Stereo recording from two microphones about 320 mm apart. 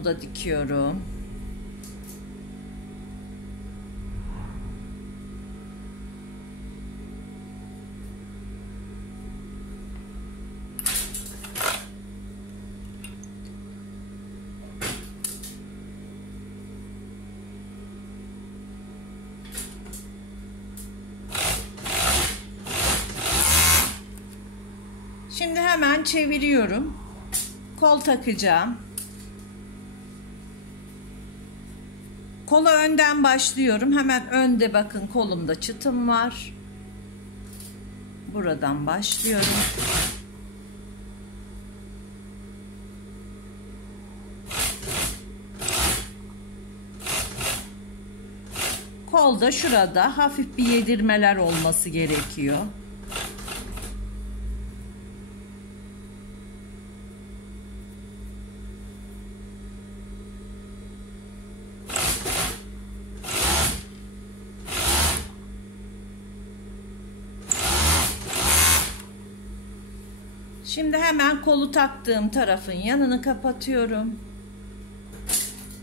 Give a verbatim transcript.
da dikiyorum. Şimdi hemen çeviriyorum. Kol takacağım. Kola önden başlıyorum. Hemen önde bakın kolumda çıtım var. Buradan başlıyorum. Kolda şurada hafif bir yedirmeler olması gerekiyor. Şimdi hemen kolu taktığım tarafın yanını kapatıyorum.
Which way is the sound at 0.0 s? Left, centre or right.
Left.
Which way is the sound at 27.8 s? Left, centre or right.
Left.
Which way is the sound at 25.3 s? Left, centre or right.
Left.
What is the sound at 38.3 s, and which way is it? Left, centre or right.
Speech, left.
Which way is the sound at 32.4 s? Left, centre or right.
Left.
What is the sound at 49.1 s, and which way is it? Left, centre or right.
A woman's voice, left.